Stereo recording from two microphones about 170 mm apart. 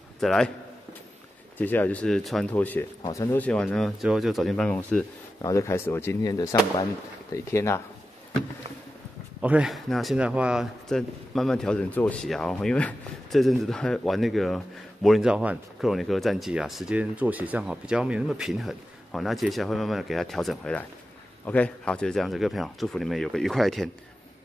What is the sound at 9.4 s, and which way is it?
Speech, 5° right (ahead or behind).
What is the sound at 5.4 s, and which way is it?
Speech, 15° left (ahead or behind).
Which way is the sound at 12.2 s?
Centre (ahead or behind).